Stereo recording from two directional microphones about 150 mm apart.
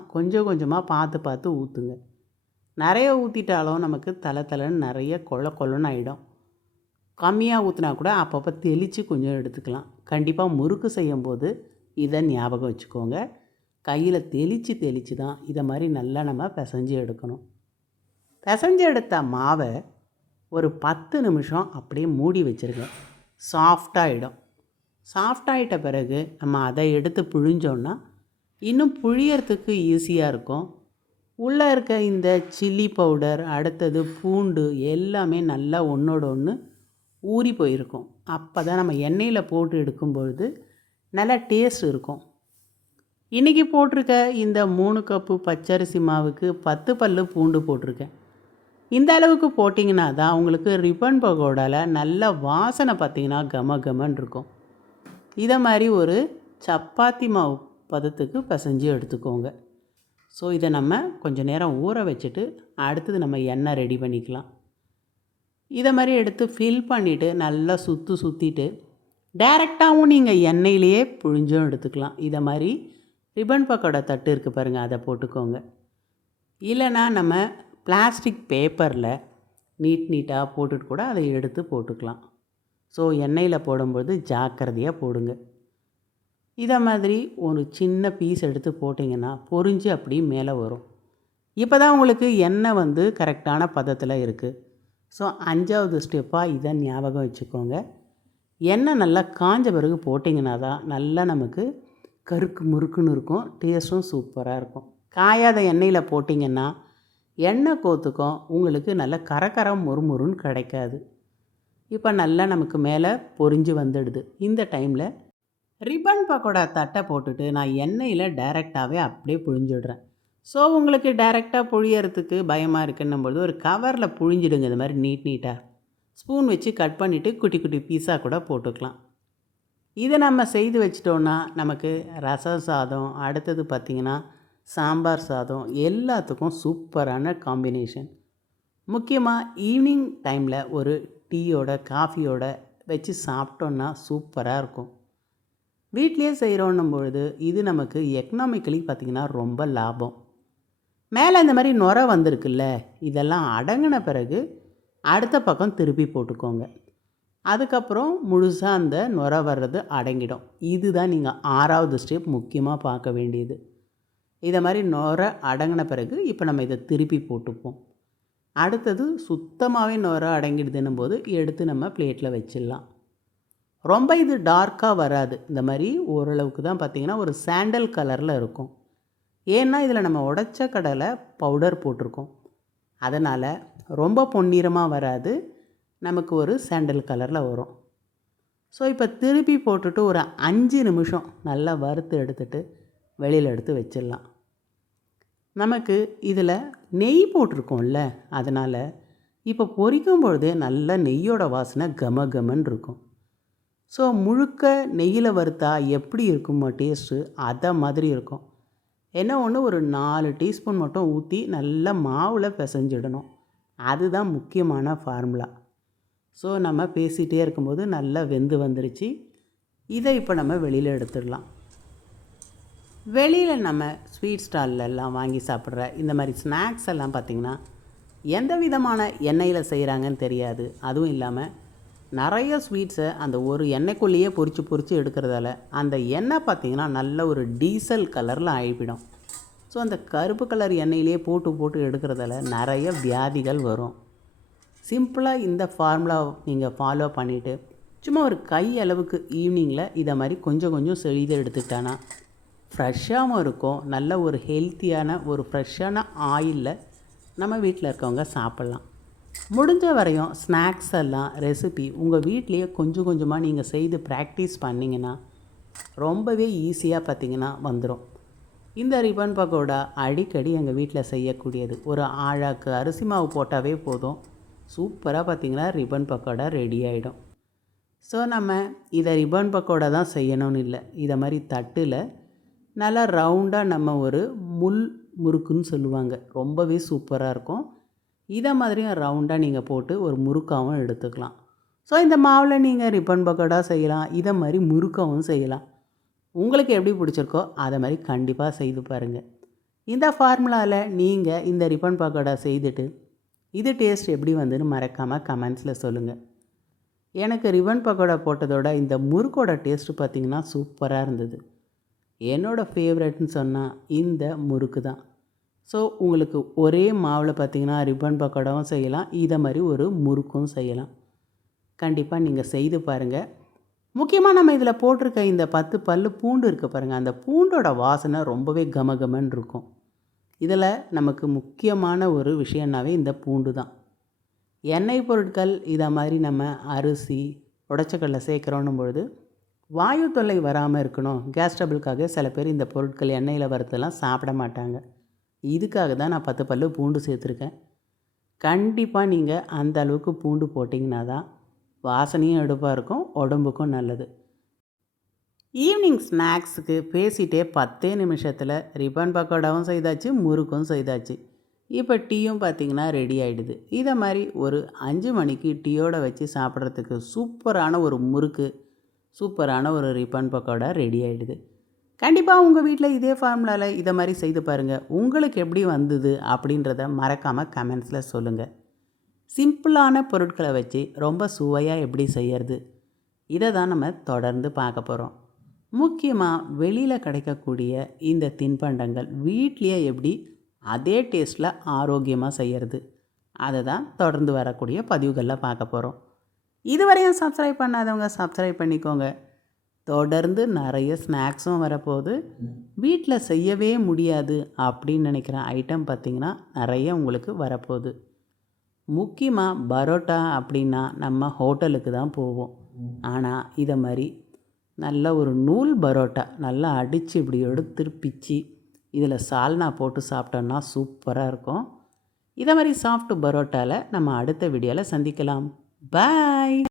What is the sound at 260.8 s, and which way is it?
Speech, 25° left (ahead or behind).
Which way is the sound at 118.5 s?
35° left (ahead or behind).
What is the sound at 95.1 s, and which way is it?
A woman's voice, 20° left (ahead or behind).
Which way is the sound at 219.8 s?
20° left (ahead or behind).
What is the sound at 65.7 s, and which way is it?
A woman's voice, 30° left (ahead or behind).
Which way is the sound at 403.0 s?
25° left (ahead or behind).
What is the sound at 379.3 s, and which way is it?
A man's voice, 35° left (ahead or behind).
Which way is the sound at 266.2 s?
20° left (ahead or behind).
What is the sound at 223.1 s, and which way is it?
Speech, 25° left (ahead or behind).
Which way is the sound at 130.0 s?
30° left (ahead or behind).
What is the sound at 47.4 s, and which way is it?
A woman's voice, 30° left (ahead or behind).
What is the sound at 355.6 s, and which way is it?
A woman's voice, 25° left (ahead or behind).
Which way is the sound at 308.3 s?
25° left (ahead or behind).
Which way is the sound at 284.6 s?
25° left (ahead or behind).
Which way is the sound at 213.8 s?
20° left (ahead or behind).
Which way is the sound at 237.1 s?
20° left (ahead or behind).